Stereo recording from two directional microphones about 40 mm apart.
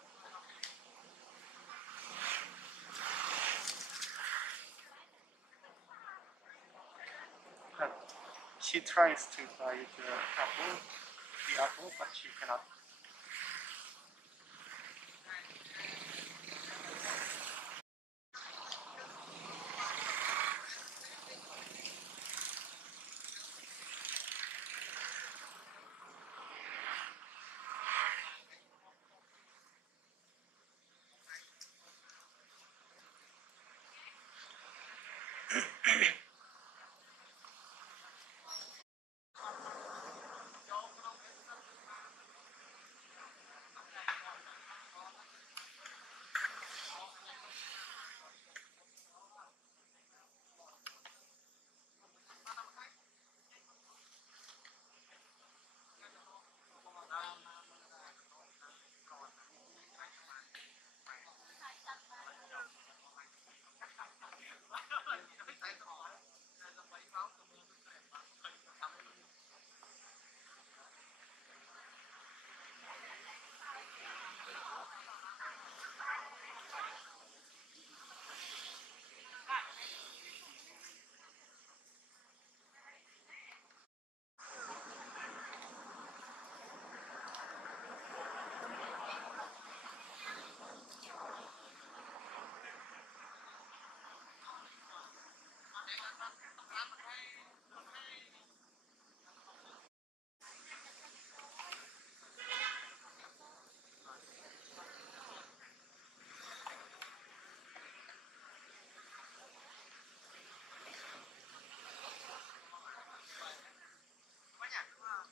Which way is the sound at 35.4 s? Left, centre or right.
Right.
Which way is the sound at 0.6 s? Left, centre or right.
Left.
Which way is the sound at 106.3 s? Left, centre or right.
Centre.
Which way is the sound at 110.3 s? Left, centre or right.
Centre.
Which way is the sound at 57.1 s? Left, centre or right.
Centre.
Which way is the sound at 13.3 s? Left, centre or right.
Right.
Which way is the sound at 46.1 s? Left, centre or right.
Centre.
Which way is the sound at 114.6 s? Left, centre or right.
Centre.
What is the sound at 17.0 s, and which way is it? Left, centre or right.
Vehicle, right.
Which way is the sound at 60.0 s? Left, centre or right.
Centre.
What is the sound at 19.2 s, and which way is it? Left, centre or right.
Vehicle, right.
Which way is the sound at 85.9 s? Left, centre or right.
Centre.